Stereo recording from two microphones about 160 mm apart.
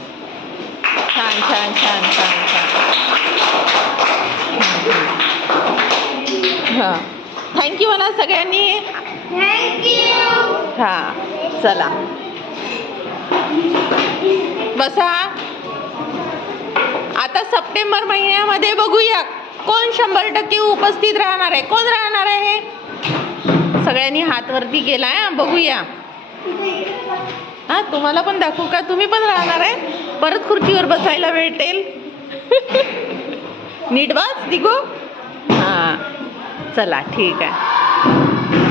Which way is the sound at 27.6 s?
Centre (ahead or behind).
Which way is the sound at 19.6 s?
20° right (ahead or behind).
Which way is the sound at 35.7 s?
30° right (ahead or behind).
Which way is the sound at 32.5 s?
15° right (ahead or behind).